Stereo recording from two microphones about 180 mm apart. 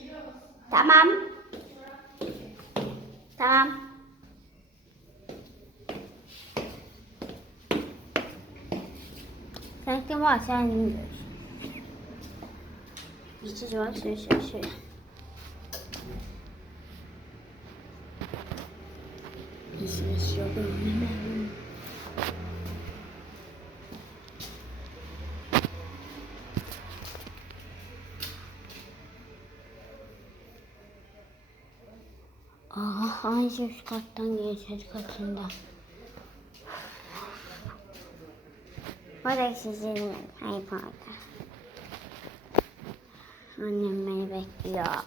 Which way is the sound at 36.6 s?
15° left (ahead or behind).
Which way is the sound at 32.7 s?
15° left (ahead or behind).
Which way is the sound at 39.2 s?
15° left (ahead or behind).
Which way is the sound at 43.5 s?
10° left (ahead or behind).